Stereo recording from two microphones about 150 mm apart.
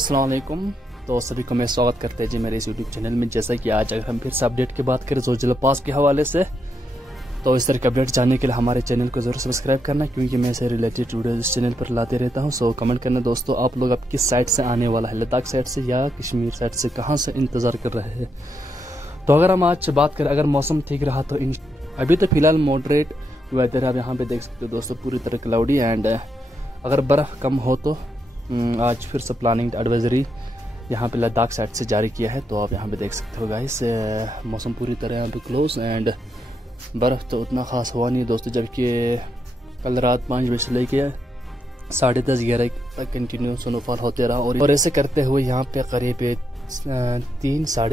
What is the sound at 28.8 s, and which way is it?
Speech, 15° right (ahead or behind).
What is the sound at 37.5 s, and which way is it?
Speech, 25° right (ahead or behind).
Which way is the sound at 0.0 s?
20° right (ahead or behind).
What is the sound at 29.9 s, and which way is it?
Speech, 25° right (ahead or behind).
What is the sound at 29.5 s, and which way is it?
Speech, 45° right (ahead or behind).